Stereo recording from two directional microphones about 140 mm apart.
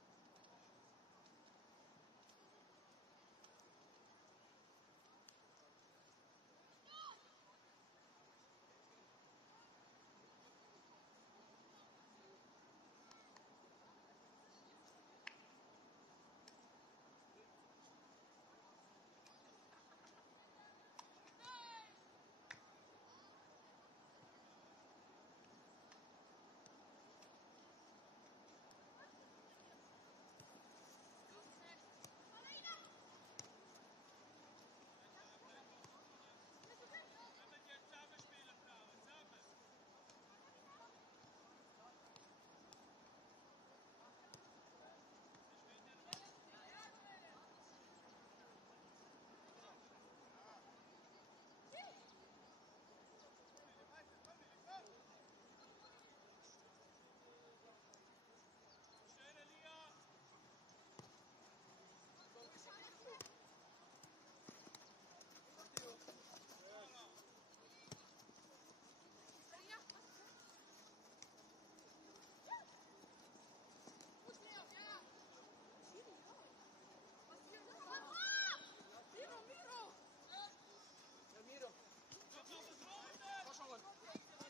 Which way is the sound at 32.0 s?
15° left (ahead or behind).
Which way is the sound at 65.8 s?
20° left (ahead or behind).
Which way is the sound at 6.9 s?
35° right (ahead or behind).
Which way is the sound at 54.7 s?
5° left (ahead or behind).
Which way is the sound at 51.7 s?
25° left (ahead or behind).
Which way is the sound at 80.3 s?
25° left (ahead or behind).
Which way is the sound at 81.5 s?
20° left (ahead or behind).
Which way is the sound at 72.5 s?
35° left (ahead or behind).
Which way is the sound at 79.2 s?
10° left (ahead or behind).